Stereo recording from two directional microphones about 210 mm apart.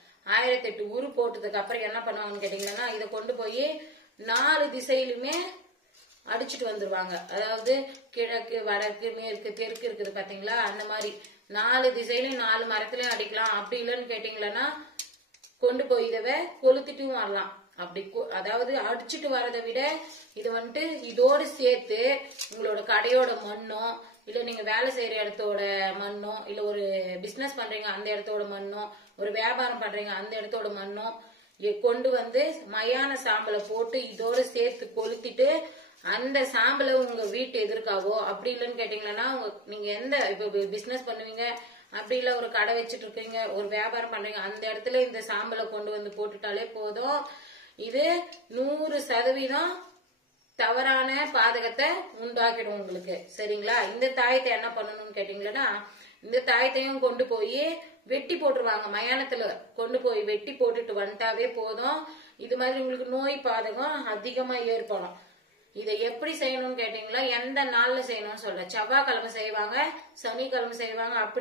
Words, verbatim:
ஆயிரத்தி எட்டு உரு போட்டதுக்கு அப்புறம் என்ன பண்ணுவாங்கன்னு கேட்டீங்கன்னா இதை கொண்டு போய் நாலு திசையிலுமே அடிச்சுட்டு வந்துருவாங்க. அதாவது கிழக்கு, வடக்கு, மேற்கு, தெற்கு இருக்குது பாத்தீங்களா, அந்த மாதிரி நாலு திசையிலும் நாலு மரத்திலயும் அடிக்கலாம். அப்படி இல்லைன்னு கேட்டீங்கன்னா கொண்டு போய் இதவை கொளுத்திட்டும் வரலாம். அப்படி அதாவது அடிச்சுட்டு வரதை விட இது வந்துட்டு இதோடு சேர்த்து உங்களோட கடையோட மண்ணோ இல்ல நீங்க வேலை செய்யற இடத்தோட மண்ணோ இல்ல ஒரு பிசினஸ் பண்றீங்க அந்த இடத்தோட மண்ணோ ஒரு வியாபாரம் பண்றீங்க அந்த இடத்தோட மண்ணோ கொண்டு வந்து மயான சாம்பலை போட்டு இதோட சேர்த்து கொளுத்திட்டு அந்த சாம்பலை உங்க வீட்டு எதிர்க்காவோ அப்படி இல்லைன்னு கேட்டீங்கன்னா நீங்க எந்த இப்ப பிசினஸ் பண்ணுவீங்க அப்படி இல்ல ஒரு கடை வச்சுட்டு இருக்கீங்க ஒரு வியாபாரம் பண்றீங்க அந்த இடத்துல இந்த சாம்பலை கொண்டு வந்து போட்டுட்டாலே போதும். இது நூறு சதவீதம் தவறான பாதகத்தை உண்டாக்கிடும் உங்களுக்கு. சரிங்களா? இந்த தாயத்தை என்ன பண்ணணும்னு கேட்டீங்கன்னா இந்த தாயத்தையும் கொண்டு போய் வெட்டி போட்டுருவாங்க. மயானத்துல கொண்டு போய் வெட்டி போட்டுட்டு வந்துட்டாவே போதும். இது மாதிரி உங்களுக்கு நோய் பாதகம் அதிகமா ஏற்படும். இதை எப்படி செய்யணும்னு கேட்டீங்களா எந்த நாள்ல செய்யணும்னு சொல்ற. செவ்வாய்க்கிழமை செய்வாங்க, சனிக்கிழமை செய்வாங்க. அப்படி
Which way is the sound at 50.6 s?
55° right (ahead or behind).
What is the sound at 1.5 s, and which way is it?
A woman's voice, 55° right (ahead or behind).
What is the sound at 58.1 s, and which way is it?
A woman's voice, 55° right (ahead or behind).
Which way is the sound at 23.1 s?
55° right (ahead or behind).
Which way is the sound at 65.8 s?
55° right (ahead or behind).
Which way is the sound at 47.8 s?
55° right (ahead or behind).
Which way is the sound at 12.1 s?
55° right (ahead or behind).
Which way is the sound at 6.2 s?
55° right (ahead or behind).